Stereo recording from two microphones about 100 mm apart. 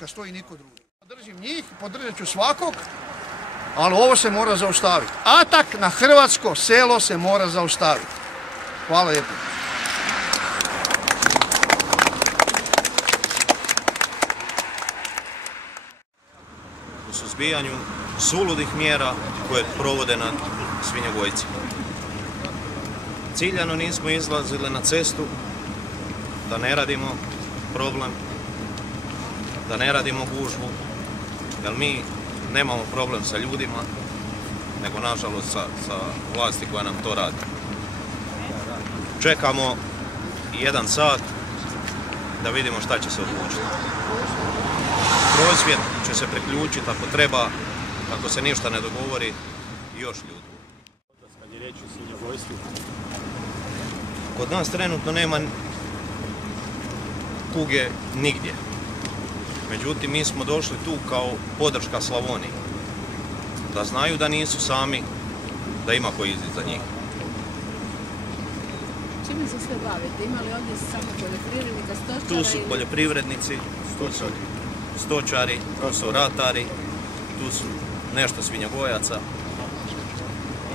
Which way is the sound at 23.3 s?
5° left (ahead or behind).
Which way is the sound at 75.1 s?
20° left (ahead or behind).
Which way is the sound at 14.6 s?
30° left (ahead or behind).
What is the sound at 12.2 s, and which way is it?
Applause, 90° right.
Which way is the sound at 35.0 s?
10° left (ahead or behind).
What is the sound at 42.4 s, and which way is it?
Speech, 5° left (ahead or behind).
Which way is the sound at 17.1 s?
5° left (ahead or behind).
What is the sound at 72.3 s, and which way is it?
Speech, 20° left (ahead or behind).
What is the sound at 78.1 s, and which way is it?
Speech, 20° left (ahead or behind).